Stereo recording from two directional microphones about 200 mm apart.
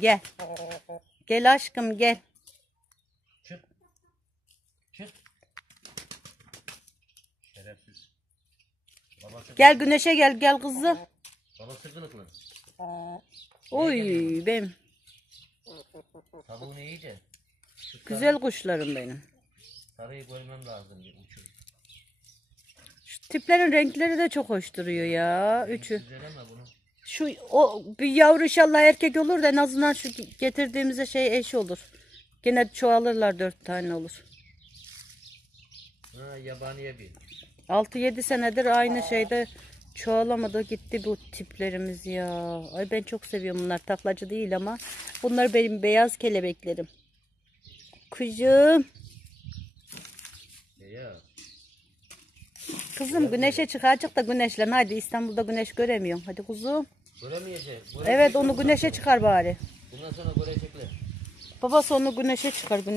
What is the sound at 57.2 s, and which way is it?
Speech, 30° right (ahead or behind).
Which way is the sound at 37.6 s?
Centre (ahead or behind).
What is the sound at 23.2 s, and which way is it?
Speech, 5° left (ahead or behind).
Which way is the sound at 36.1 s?
50° right (ahead or behind).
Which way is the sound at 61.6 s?
5° left (ahead or behind).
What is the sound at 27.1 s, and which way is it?
Speech, centre (ahead or behind).